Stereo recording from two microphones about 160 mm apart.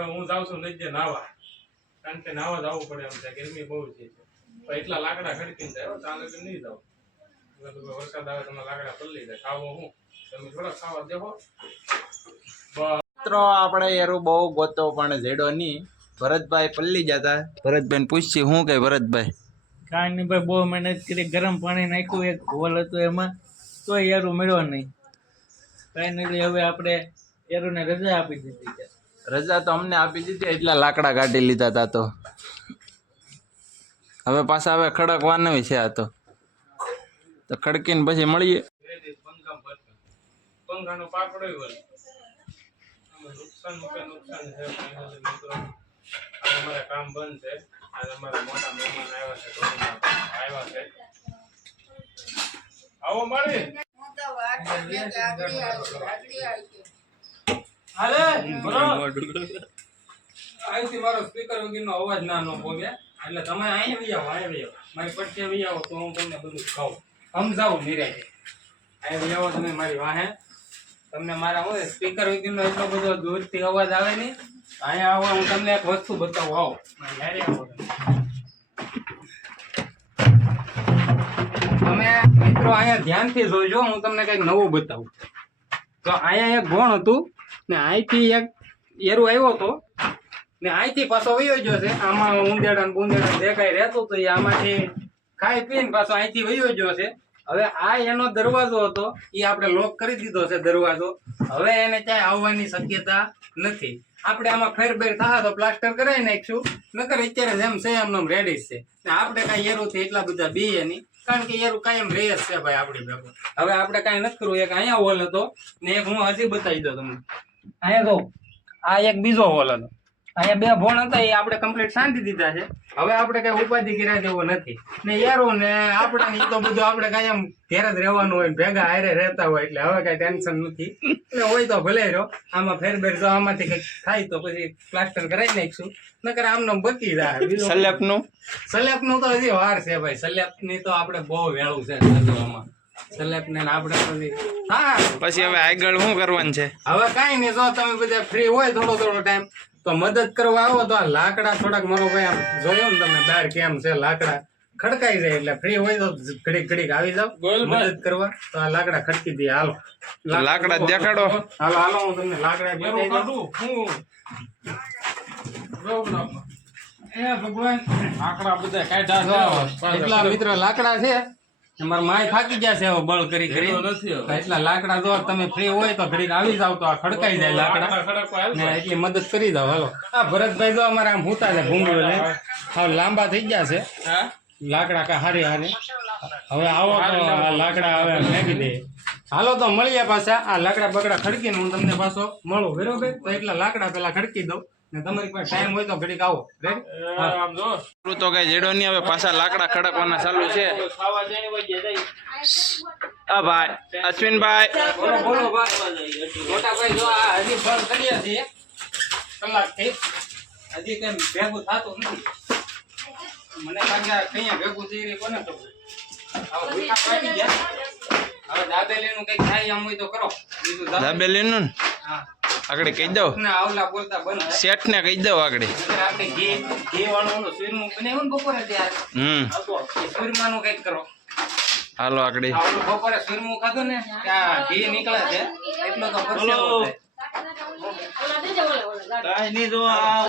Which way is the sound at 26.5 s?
30° left (ahead or behind).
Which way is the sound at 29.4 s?
5° right (ahead or behind).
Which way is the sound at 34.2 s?
25° right (ahead or behind).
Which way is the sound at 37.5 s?
20° right (ahead or behind).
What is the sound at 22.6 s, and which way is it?
Speech, 15° right (ahead or behind).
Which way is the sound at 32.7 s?
25° right (ahead or behind).